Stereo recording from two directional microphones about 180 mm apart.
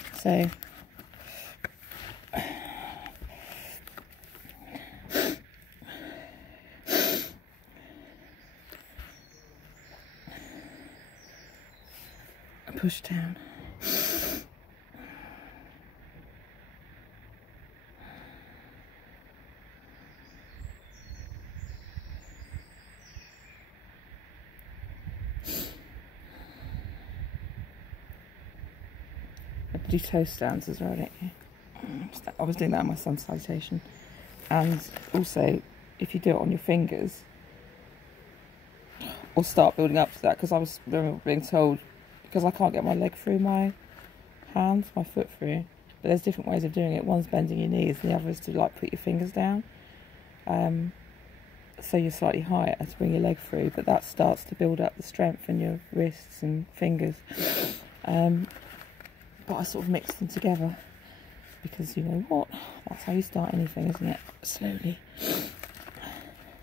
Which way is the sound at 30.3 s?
25° left (ahead or behind).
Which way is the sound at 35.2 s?
20° right (ahead or behind).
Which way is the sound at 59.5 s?
20° right (ahead or behind).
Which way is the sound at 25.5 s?
25° right (ahead or behind).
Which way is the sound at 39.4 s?
20° right (ahead or behind).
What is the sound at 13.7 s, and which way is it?
Snort, 20° right (ahead or behind).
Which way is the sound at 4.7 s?
20° right (ahead or behind).